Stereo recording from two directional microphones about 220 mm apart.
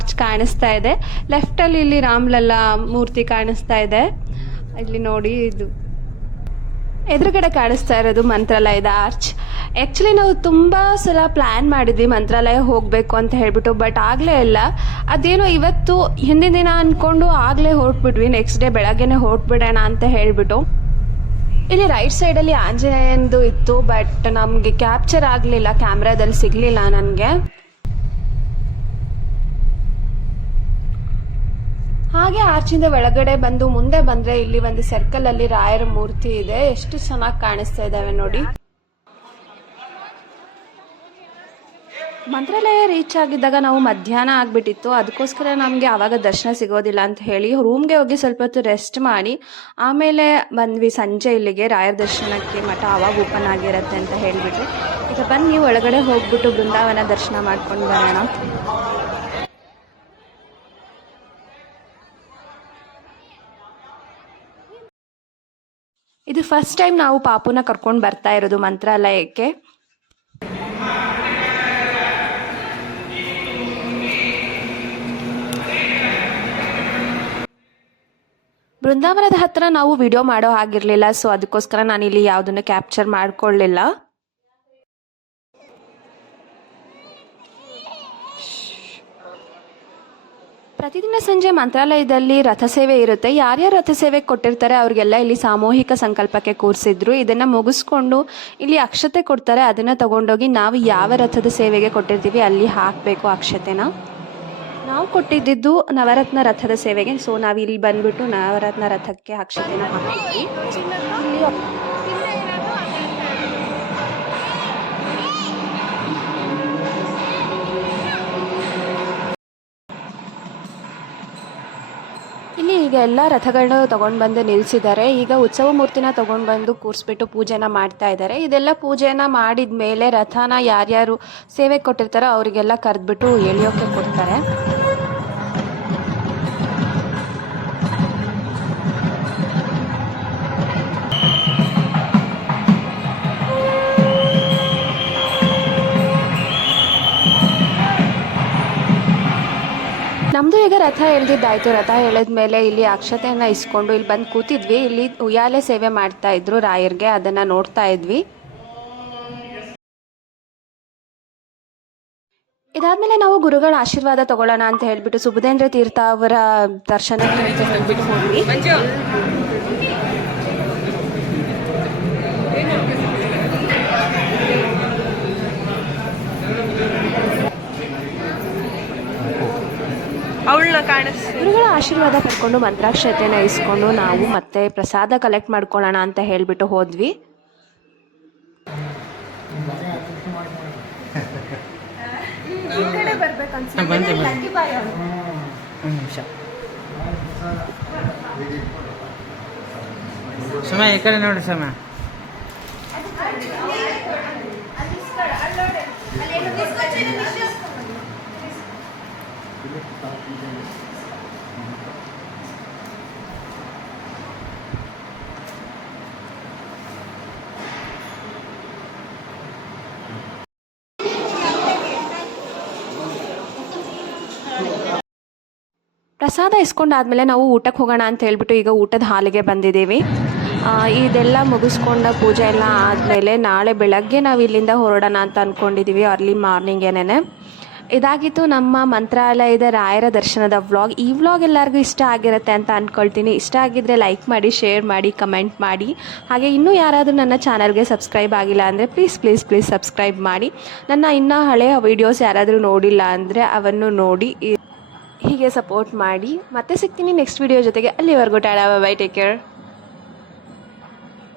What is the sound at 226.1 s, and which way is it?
A woman's voice, 50° right (ahead or behind).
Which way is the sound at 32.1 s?
30° right (ahead or behind).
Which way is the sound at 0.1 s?
45° right (ahead or behind).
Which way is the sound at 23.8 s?
40° right (ahead or behind).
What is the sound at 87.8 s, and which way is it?
Baby cry, 45° left (ahead or behind).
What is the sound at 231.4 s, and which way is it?
Speech, centre (ahead or behind).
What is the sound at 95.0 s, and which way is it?
A woman's voice, 50° right (ahead or behind).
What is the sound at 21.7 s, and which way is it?
A woman's voice, 45° right (ahead or behind).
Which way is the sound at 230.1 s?
Centre (ahead or behind).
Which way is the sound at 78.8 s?
50° right (ahead or behind).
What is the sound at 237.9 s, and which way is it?
A woman's voice, 50° right (ahead or behind).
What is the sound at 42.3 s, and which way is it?
A woman's voice, 50° right (ahead or behind).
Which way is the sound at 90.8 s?
50° right (ahead or behind).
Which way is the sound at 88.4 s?
5° left (ahead or behind).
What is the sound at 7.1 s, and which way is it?
A woman's voice, 50° right (ahead or behind).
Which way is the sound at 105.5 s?
40° right (ahead or behind).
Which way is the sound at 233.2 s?
50° right (ahead or behind).